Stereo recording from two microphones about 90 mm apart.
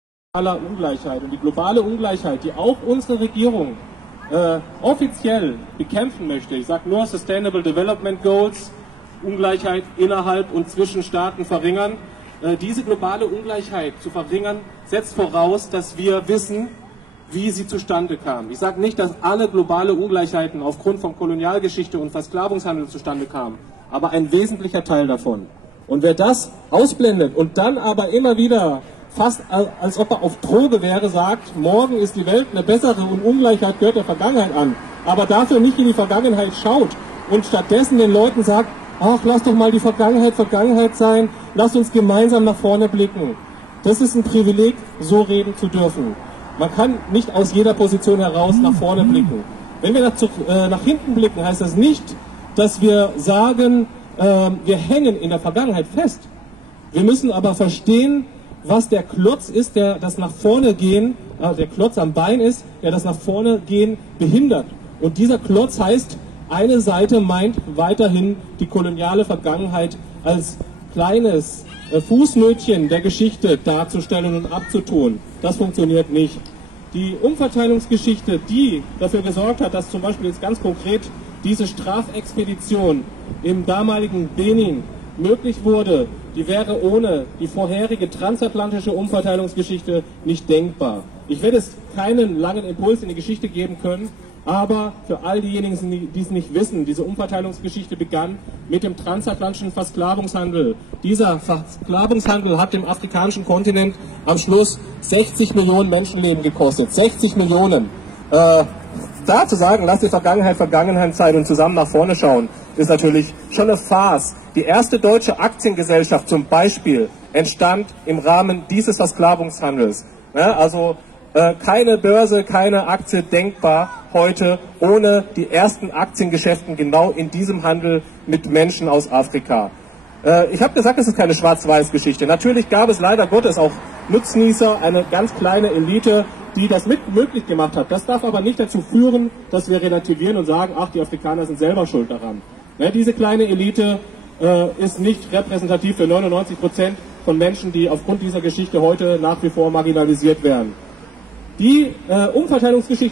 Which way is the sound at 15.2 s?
65° left (ahead or behind).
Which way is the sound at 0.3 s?
55° left (ahead or behind).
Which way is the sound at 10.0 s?
Centre (ahead or behind).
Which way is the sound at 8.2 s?
55° left (ahead or behind).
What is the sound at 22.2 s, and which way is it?
Speech, 50° left (ahead or behind).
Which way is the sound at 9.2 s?
45° left (ahead or behind).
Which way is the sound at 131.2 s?
30° left (ahead or behind).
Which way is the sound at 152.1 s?
30° left (ahead or behind).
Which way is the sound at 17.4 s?
55° left (ahead or behind).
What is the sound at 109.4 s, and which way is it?
Speech, 40° left (ahead or behind).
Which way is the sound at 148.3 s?
30° left (ahead or behind).